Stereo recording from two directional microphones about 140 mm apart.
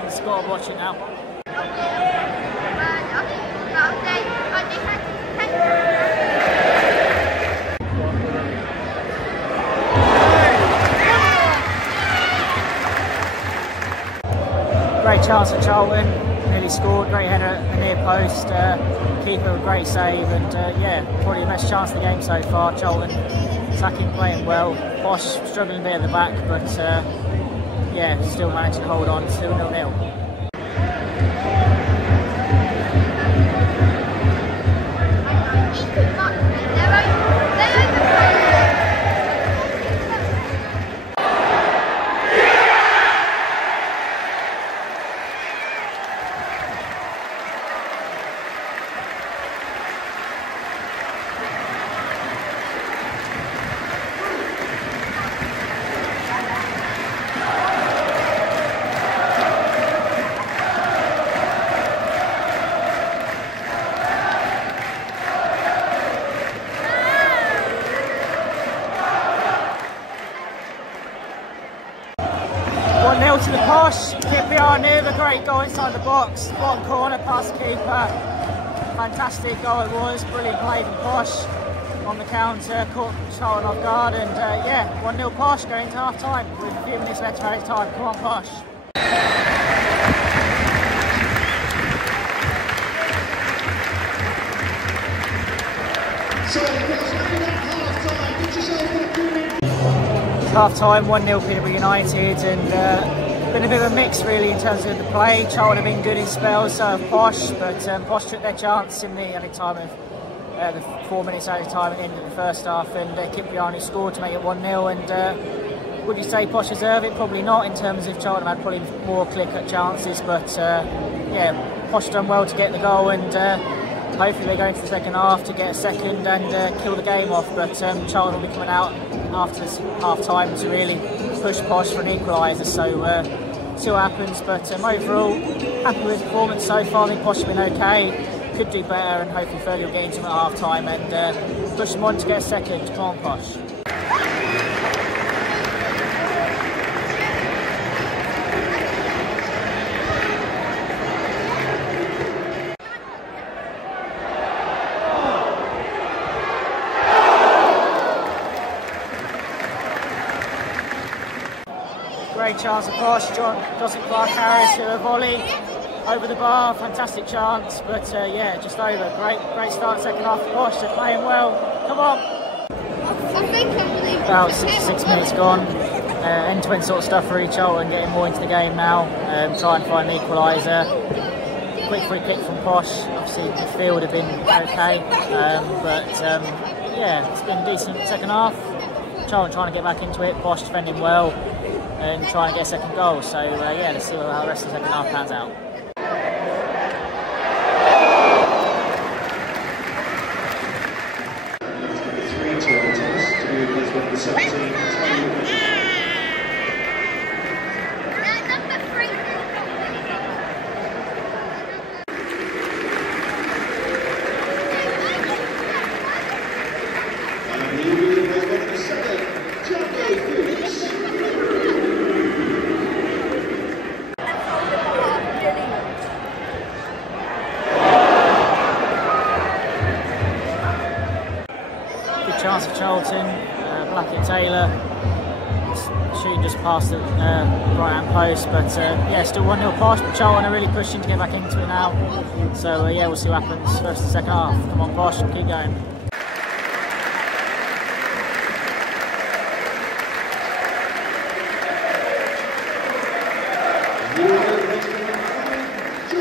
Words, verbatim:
Let's go and watch it now. Great chance for Charlton, nearly scored, great header at the near post, uh, keeper a great save, and uh, yeah, probably the best chance of the game so far. Charlton attacking, playing well, Bosch struggling a bit at the back, but uh, yeah, still managed to hold on, still nil nil. one nil to the Posh. Kipiar the great goal inside the box, bottom corner past the keeper. Fantastic goal it was, brilliant play from Posh on the counter, caught Charlton off guard, and uh, yeah, one nil Posh going into half time with a few minutes left of added time. Come on Posh. Half time, one nil Peterborough United, and uh, been a bit of a mix really in terms of the play. Charlton have been good in spells, so have Posh, but um, Posh took their chance in the added time of uh, the four minutes added time at the end of the first half, and uh, Kipiar scored to make it one nil. And uh, would you say Posh deserve it? Probably not, in terms of Charlton had probably more clear-cut chances, but uh, yeah, Posh done well to get the goal, and uh, hopefully they go into the second half to get a second and uh, kill the game off. But um, Charlton will be coming out after this half time to really push Posh for an equaliser, so uh, see what happens. But um, overall, happy with the performance so far. I think Posh have been okay, could do better, and hopefully Ferdy will get into them at half time and uh, push them on to get a second. Come on Posh. Great chance of Posh, Joseph Clark-Harris to a volley over the bar, fantastic chance, but uh, yeah, just over. Great great start second half for Posh, they're playing well, come on! About sixty-six minutes gone, uh, end-to-end sort of stuff for each other, and getting more into the game now, um, try and find an equaliser. Quick free kick from Posh, obviously the field have been okay, um, but um, yeah, it's been a decent second half. Charlton trying to get back into it, Posh defending well, and try and get a second goal. So uh, yeah, let's see how the rest of the second half pans out. Chance for Charlton, uh, Blackett Taylor shooting just past the uh, right hand post, but uh, yeah, still one nil Posh, but Charlton are really pushing to get back into it now, so uh, yeah, we'll see what happens first and second half. Come on Posh, keep going.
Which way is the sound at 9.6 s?
Centre (ahead or behind).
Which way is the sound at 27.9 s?
30° left (ahead or behind).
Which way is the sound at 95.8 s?
Centre (ahead or behind).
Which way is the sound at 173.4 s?
80° left.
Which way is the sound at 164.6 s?
35° left (ahead or behind).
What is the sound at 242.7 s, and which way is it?
Speech, 35° left (ahead or behind).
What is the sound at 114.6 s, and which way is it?
A woman's voice, 30° left (ahead or behind).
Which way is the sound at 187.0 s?
35° left (ahead or behind).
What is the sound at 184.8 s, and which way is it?
Speech, 35° left (ahead or behind).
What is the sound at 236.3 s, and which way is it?
Speech, 35° left (ahead or behind).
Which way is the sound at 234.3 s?
35° left (ahead or behind).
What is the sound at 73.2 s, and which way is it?
Speech, 25° left (ahead or behind).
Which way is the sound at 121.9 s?
35° left (ahead or behind).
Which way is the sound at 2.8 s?
Centre (ahead or behind).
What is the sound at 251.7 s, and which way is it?
Applause, centre (ahead or behind).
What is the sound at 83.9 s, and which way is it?
Speech, 30° left (ahead or behind).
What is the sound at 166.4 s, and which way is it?
Speech, 35° left (ahead or behind).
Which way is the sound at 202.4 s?
Centre (ahead or behind).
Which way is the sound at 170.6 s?
30° left (ahead or behind).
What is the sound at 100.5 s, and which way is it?
A woman's voice, 25° left (ahead or behind).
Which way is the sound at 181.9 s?
30° left (ahead or behind).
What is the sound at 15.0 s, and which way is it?
Speech, 25° left (ahead or behind).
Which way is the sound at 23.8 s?
25° left (ahead or behind).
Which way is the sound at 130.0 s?
30° left (ahead or behind).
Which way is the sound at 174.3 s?
35° left (ahead or behind).